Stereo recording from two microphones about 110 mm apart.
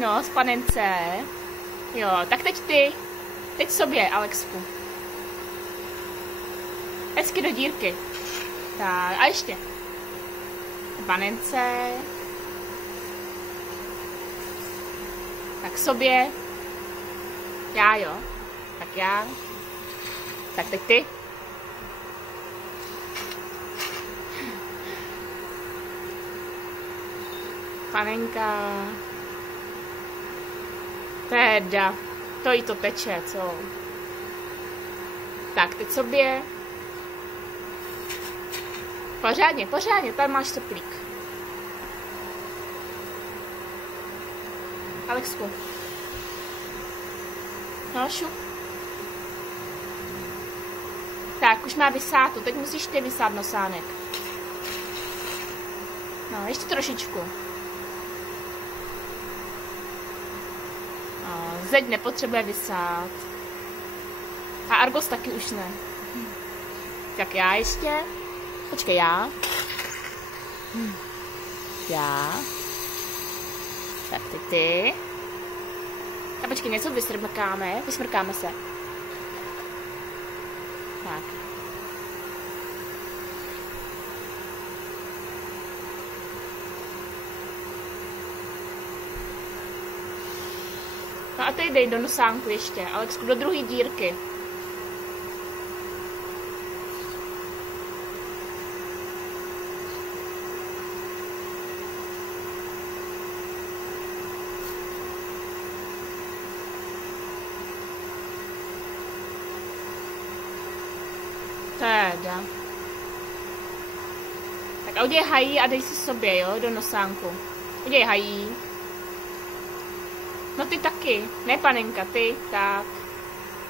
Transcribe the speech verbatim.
No, z panence. Jo, tak teď ty. Teď sobě, Alexku. Hezky do dírky. Tak, a ještě. Panence. Tak sobě. Já jo. Tak já. Tak teď ty. Panenka. Teda. To jí to teče, co? Tak, teď sobě. Pořádně, pořádně, tady máš teplík. Alexku. No, šup. Tak, už má vysátu, teď musíš ty vysát nosánek. No, ještě trošičku. No, zeď nepotřebuje vysát. A Argos taky už ne. Tak já ještě. Počkej, já. Já. Tak ty ty. A počkej, něco vysmrkáme. Vysmrkáme se. Tak. No a teď dej do nosánku ještě, Alexku, do druhé dírky. Teda. Tak a udělej hají a dej si sobě, jo, do nosánku. Udělej hají. No ty taky. Ne, panenka, ty, tak.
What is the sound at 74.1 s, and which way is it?
Speech, 25° left (ahead or behind).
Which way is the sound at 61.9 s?
Centre (ahead or behind).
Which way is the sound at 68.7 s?
30° left (ahead or behind).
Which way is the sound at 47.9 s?
Centre (ahead or behind).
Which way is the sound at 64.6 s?
5° left (ahead or behind).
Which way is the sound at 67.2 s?
5° left (ahead or behind).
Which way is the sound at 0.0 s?
Centre (ahead or behind).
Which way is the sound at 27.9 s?
5° right (ahead or behind).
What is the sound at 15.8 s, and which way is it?
A woman's voice, centre (ahead or behind).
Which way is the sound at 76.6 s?
10° left (ahead or behind).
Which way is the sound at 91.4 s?
Centre (ahead or behind).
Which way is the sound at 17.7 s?
5° left (ahead or behind).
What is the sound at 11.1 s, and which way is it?
A woman's voice, 5° right (ahead or behind).